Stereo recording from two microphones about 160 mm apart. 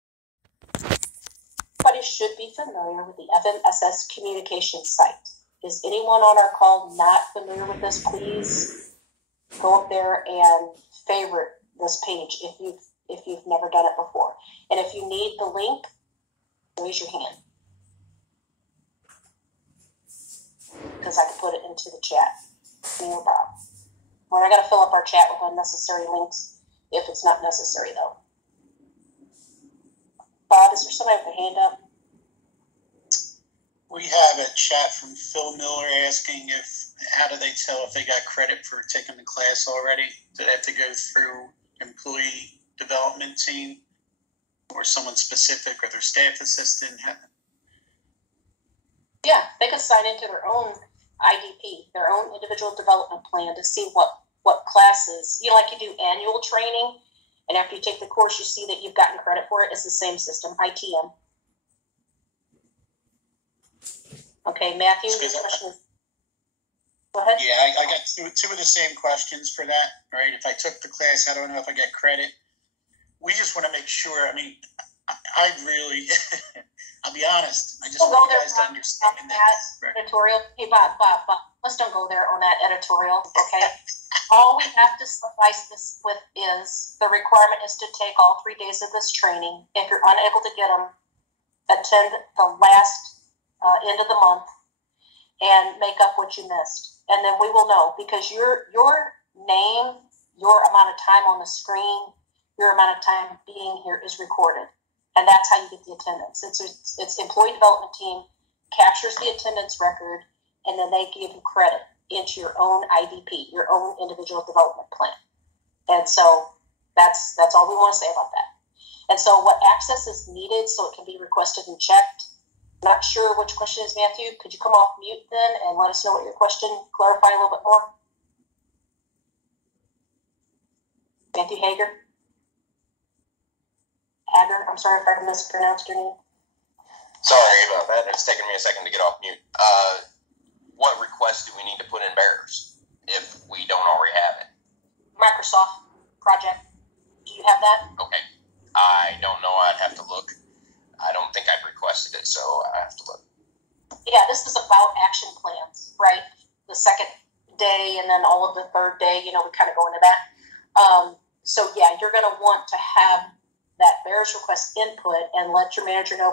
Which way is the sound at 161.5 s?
45° left (ahead or behind).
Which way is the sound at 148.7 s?
45° left (ahead or behind).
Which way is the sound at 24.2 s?
45° left (ahead or behind).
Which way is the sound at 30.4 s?
40° left (ahead or behind).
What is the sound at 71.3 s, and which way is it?
Speech, 45° left (ahead or behind).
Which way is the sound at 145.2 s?
45° left (ahead or behind).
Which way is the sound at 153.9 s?
45° left (ahead or behind).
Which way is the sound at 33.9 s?
45° left (ahead or behind).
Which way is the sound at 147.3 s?
45° left (ahead or behind).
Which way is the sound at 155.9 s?
45° left (ahead or behind).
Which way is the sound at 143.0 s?
45° left (ahead or behind).